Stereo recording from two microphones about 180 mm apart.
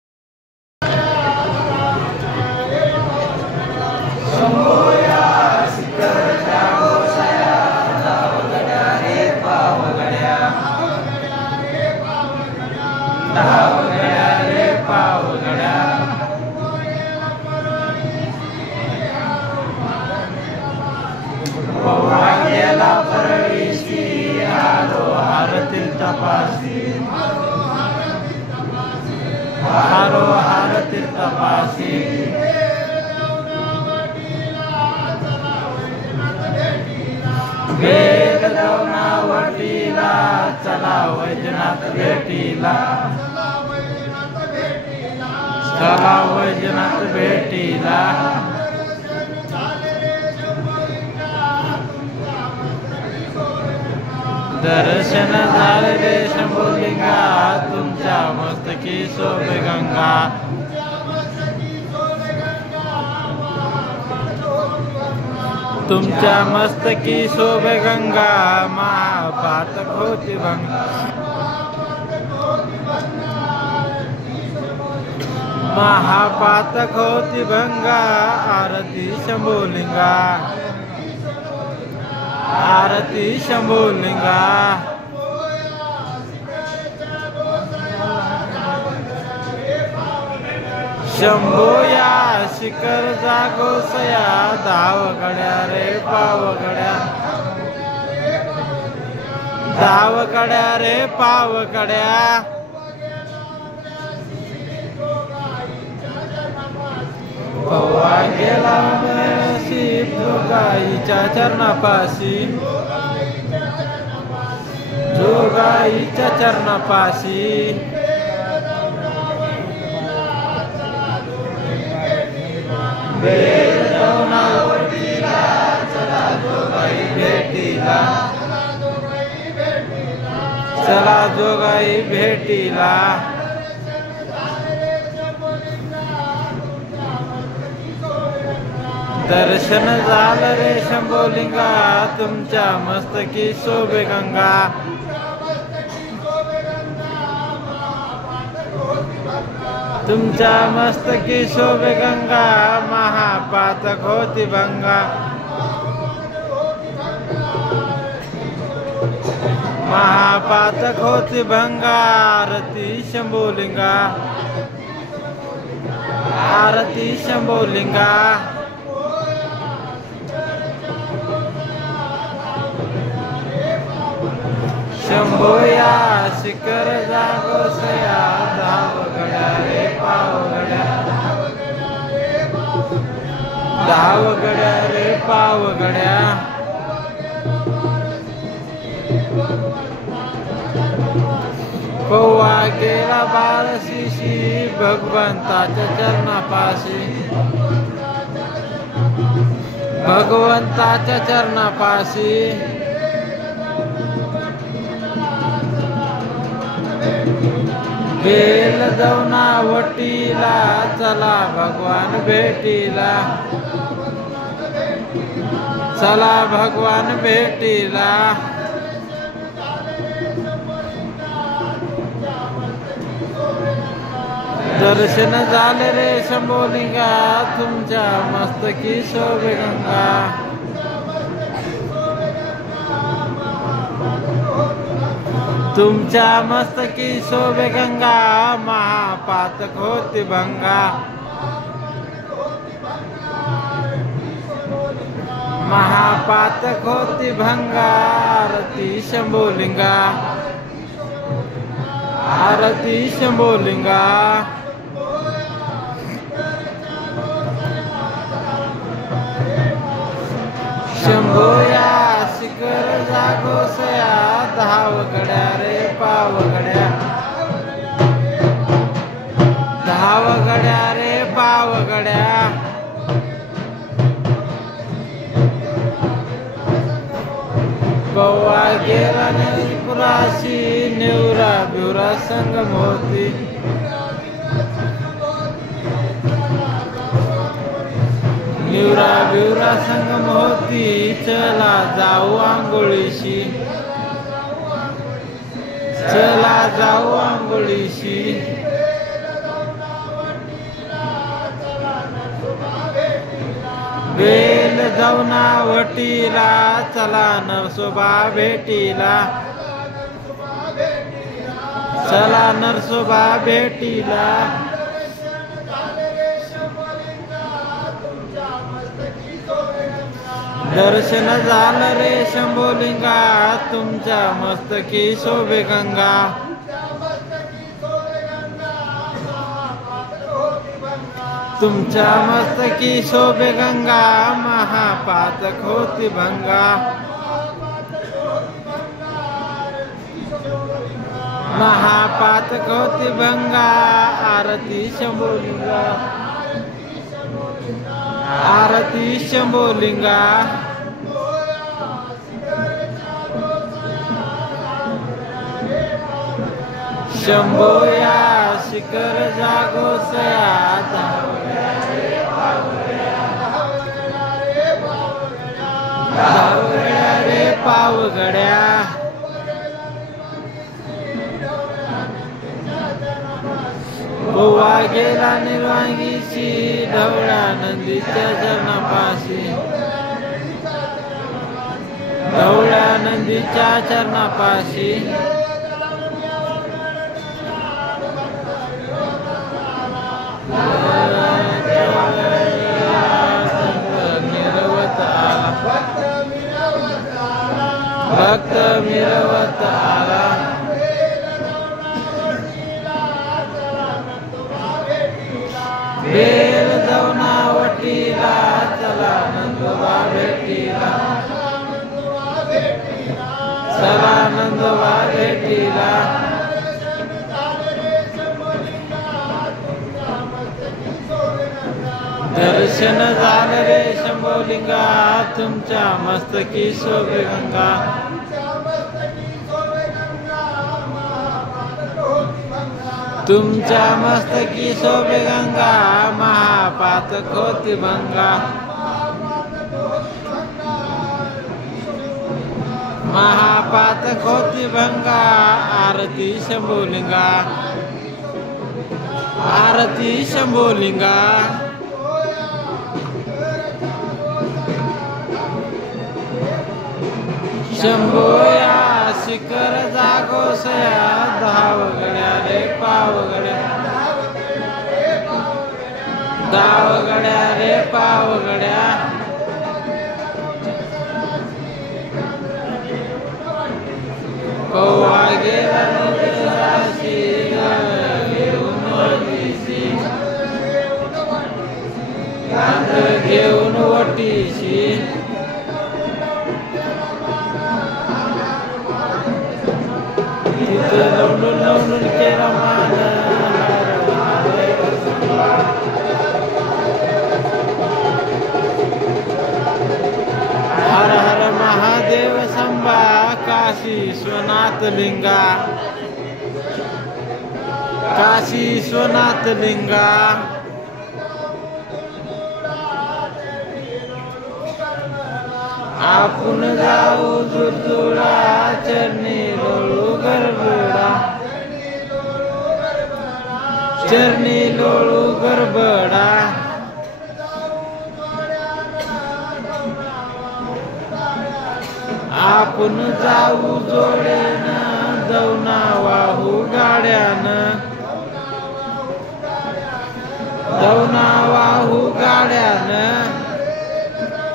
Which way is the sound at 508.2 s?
20° left (ahead or behind).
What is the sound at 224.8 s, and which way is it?
Chant, 15° left (ahead or behind).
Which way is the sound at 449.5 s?
30° left (ahead or behind).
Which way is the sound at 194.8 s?
20° left (ahead or behind).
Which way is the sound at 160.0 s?
15° left (ahead or behind).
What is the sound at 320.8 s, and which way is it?
Chant, 20° left (ahead or behind).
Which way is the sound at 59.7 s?
5° left (ahead or behind).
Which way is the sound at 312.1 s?
20° left (ahead or behind).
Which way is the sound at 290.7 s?
25° left (ahead or behind).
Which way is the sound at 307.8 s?
20° left (ahead or behind).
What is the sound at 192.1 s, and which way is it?
Music, 20° left (ahead or behind).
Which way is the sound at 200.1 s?
20° left (ahead or behind).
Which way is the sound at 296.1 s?
20° left (ahead or behind).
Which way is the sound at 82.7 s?
15° left (ahead or behind).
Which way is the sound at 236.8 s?
15° left (ahead or behind).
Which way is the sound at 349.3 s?
25° left (ahead or behind).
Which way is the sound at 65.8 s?
10° left (ahead or behind).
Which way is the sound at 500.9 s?
25° left (ahead or behind).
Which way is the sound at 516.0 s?
25° left (ahead or behind).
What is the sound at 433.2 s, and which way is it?
Chant, 25° left (ahead or behind).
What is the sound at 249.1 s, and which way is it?
Speech, 20° left (ahead or behind).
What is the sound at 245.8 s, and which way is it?
Speech, 20° left (ahead or behind).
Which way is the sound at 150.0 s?
15° left (ahead or behind).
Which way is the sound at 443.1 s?
30° left (ahead or behind).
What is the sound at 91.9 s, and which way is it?
Choir, 15° left (ahead or behind).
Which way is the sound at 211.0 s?
20° left (ahead or behind).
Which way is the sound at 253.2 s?
25° left (ahead or behind).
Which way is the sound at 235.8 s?
15° left (ahead or behind).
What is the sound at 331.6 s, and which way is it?
Music, 20° left (ahead or behind).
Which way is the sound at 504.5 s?
25° left (ahead or behind).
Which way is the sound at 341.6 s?
25° left (ahead or behind).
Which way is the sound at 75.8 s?
15° left (ahead or behind).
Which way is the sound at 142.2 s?
15° left (ahead or behind).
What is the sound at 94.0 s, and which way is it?
Music, 15° left (ahead or behind).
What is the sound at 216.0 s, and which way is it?
Music, 20° left (ahead or behind).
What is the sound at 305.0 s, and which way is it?
Chant, 20° left (ahead or behind).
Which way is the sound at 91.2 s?
15° left (ahead or behind).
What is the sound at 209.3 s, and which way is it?
Music, 20° left (ahead or behind).